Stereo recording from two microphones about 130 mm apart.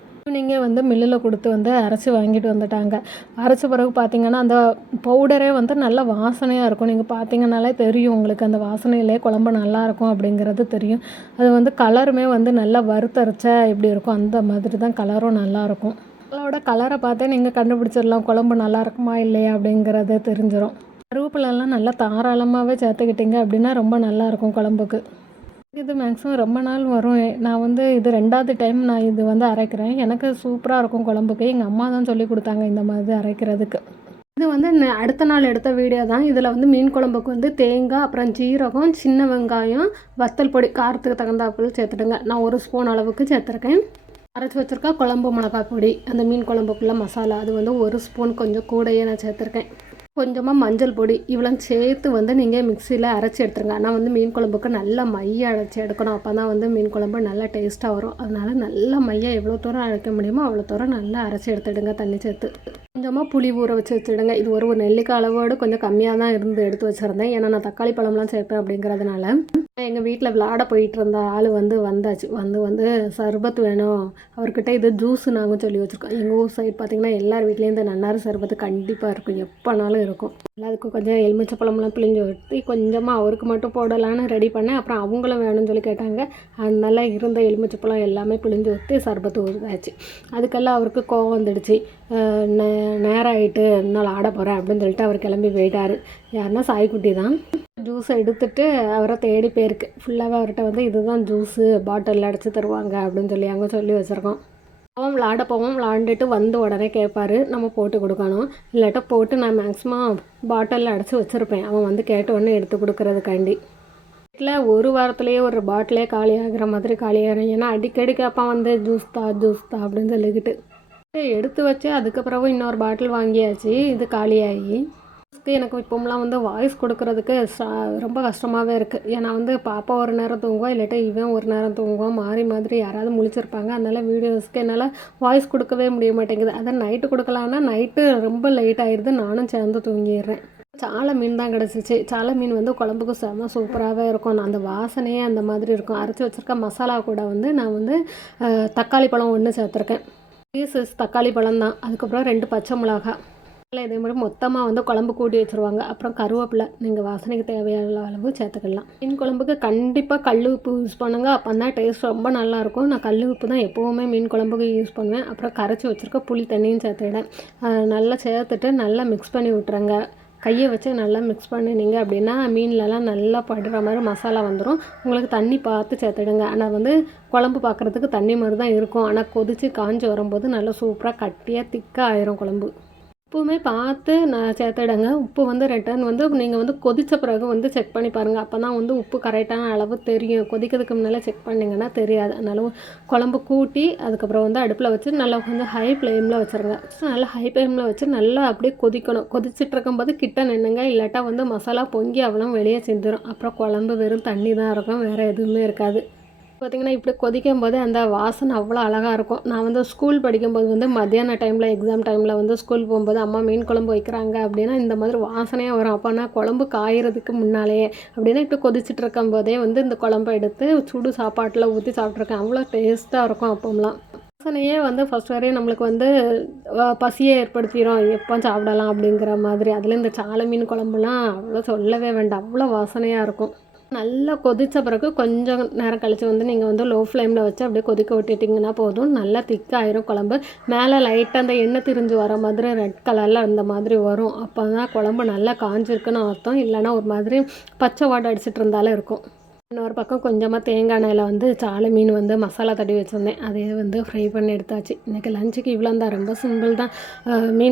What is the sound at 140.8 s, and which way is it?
A woman's voice, 25° right (ahead or behind).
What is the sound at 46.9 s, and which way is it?
Speech, 25° right (ahead or behind).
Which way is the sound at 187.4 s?
15° right (ahead or behind).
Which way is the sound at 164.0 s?
10° right (ahead or behind).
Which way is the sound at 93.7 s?
15° right (ahead or behind).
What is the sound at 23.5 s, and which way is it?
Speech, 15° right (ahead or behind).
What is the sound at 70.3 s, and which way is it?
A woman's voice, 25° right (ahead or behind).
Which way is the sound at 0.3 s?
20° right (ahead or behind).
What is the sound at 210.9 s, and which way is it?
Speech, 10° right (ahead or behind).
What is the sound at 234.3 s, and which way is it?
A woman's voice, 10° right (ahead or behind).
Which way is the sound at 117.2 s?
15° right (ahead or behind).